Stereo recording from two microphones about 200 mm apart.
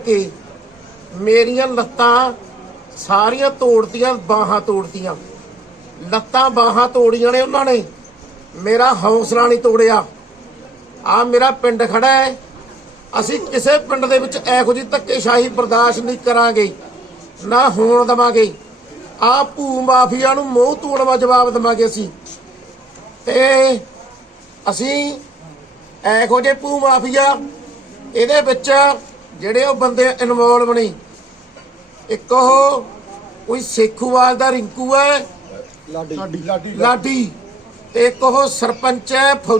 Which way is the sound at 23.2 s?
15° left (ahead or behind).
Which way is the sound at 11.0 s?
15° left (ahead or behind).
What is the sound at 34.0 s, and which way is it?
A man's voice, centre (ahead or behind).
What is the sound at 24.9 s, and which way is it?
A man's voice, 20° left (ahead or behind).